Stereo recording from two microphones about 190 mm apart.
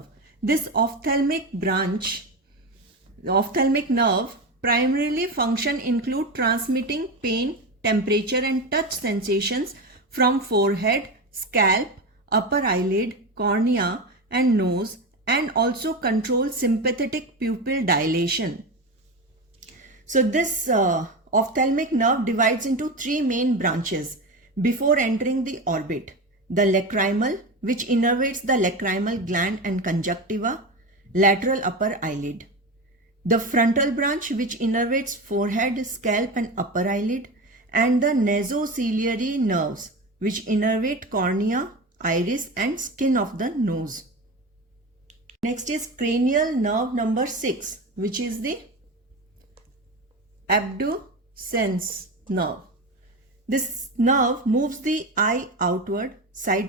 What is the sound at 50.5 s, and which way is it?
Speech, 50° right (ahead or behind).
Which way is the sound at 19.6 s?
40° right (ahead or behind).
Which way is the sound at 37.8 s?
45° right (ahead or behind).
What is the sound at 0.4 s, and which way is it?
Speech, 50° right (ahead or behind).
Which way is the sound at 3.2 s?
50° right (ahead or behind).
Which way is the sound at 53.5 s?
40° right (ahead or behind).